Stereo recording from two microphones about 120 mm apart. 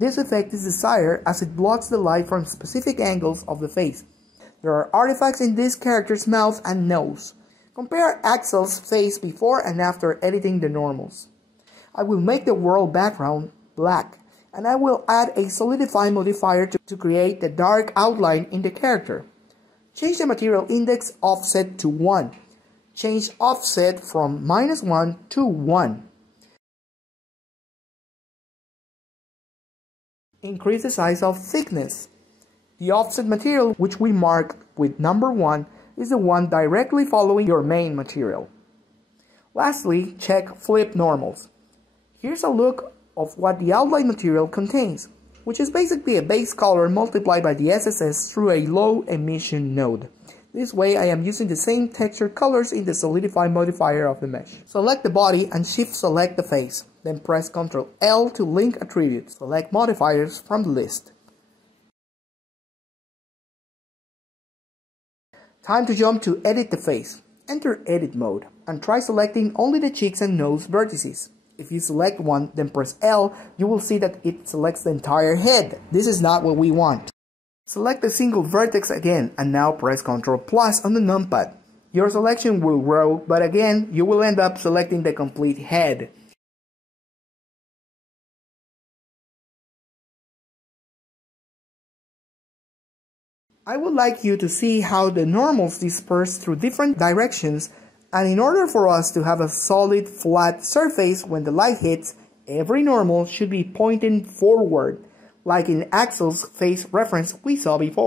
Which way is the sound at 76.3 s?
50° left (ahead or behind).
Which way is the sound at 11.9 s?
25° left (ahead or behind).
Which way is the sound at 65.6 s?
20° left (ahead or behind).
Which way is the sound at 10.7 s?
10° left (ahead or behind).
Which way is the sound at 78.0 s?
15° left (ahead or behind).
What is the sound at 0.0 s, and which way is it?
Speech, 20° left (ahead or behind).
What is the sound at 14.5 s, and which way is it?
Speech, 20° left (ahead or behind).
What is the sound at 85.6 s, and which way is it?
Speech, 10° left (ahead or behind).